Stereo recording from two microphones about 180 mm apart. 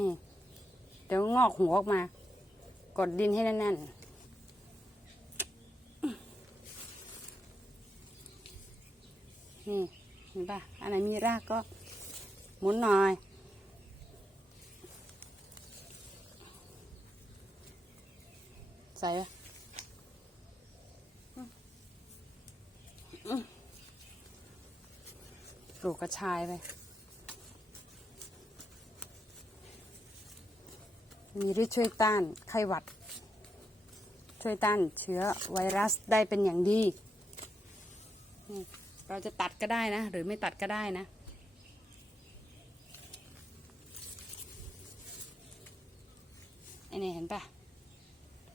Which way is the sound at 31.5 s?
15° left (ahead or behind).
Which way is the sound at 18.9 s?
25° right (ahead or behind).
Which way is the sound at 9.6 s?
10° right (ahead or behind).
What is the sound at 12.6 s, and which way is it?
Speech, 5° right (ahead or behind).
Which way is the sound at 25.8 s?
Centre (ahead or behind).